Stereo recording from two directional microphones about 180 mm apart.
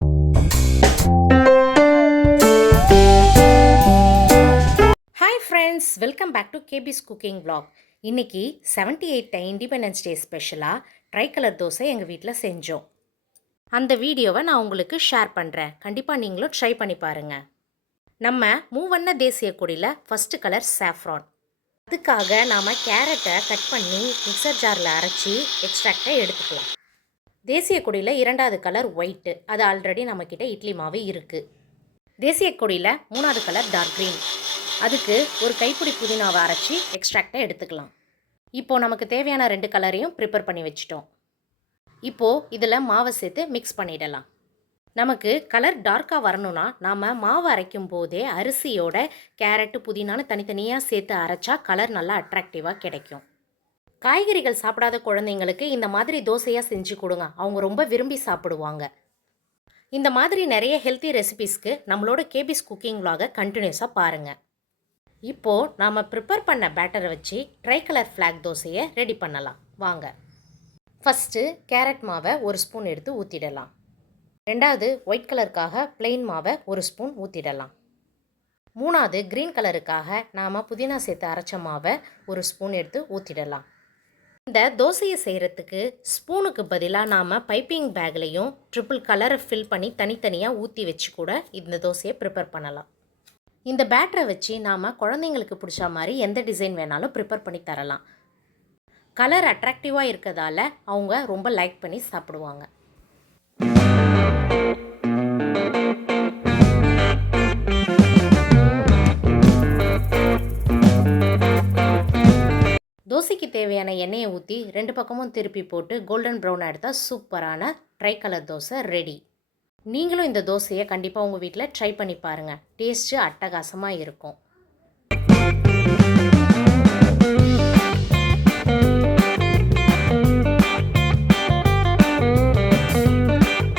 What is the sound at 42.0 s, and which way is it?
Speech, 25° left (ahead or behind).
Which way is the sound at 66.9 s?
25° left (ahead or behind).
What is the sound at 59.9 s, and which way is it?
A woman's voice, 35° left (ahead or behind).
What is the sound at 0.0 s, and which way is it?
Music, centre (ahead or behind).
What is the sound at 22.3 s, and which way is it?
Speech, 35° left (ahead or behind).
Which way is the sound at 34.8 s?
35° left (ahead or behind).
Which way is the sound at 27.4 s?
30° left (ahead or behind).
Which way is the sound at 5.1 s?
35° left (ahead or behind).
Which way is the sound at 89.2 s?
35° left (ahead or behind).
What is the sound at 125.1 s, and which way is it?
Music, centre (ahead or behind).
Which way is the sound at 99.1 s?
30° left (ahead or behind).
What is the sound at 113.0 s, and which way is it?
Speech, 25° left (ahead or behind).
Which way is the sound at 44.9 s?
25° left (ahead or behind).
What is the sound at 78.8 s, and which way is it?
A woman's voice, 20° left (ahead or behind).